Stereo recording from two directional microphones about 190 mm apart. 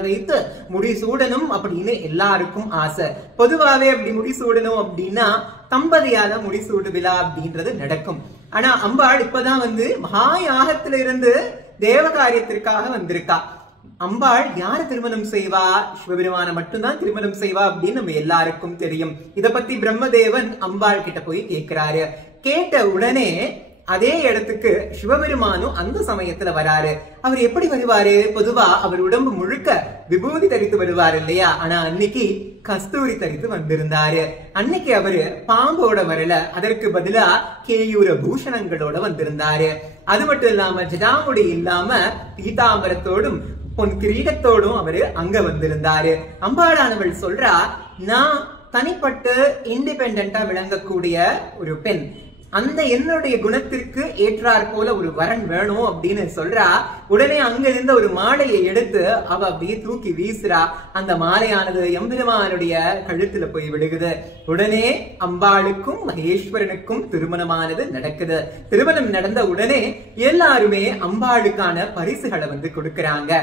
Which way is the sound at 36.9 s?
15° right (ahead or behind).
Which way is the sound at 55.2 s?
15° right (ahead or behind).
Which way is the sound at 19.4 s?
15° right (ahead or behind).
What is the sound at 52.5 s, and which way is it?
Speech, 15° right (ahead or behind).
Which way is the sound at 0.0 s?
15° right (ahead or behind).